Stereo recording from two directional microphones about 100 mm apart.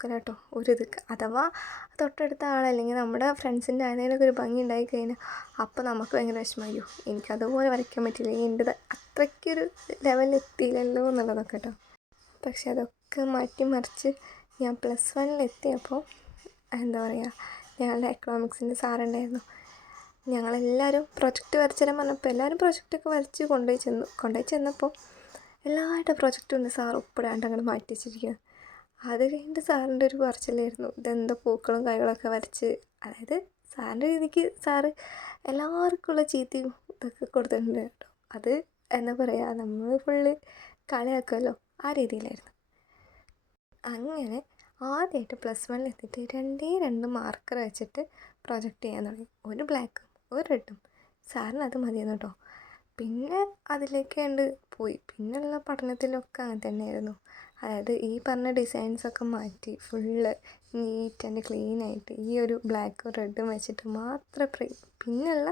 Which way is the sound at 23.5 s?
40° left (ahead or behind).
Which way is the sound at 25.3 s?
50° left (ahead or behind).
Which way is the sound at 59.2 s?
30° left (ahead or behind).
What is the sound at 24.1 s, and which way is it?
Speech, 50° left (ahead or behind).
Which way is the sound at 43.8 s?
50° left (ahead or behind).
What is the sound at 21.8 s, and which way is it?
Speech, 45° left (ahead or behind).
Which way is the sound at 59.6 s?
45° left (ahead or behind).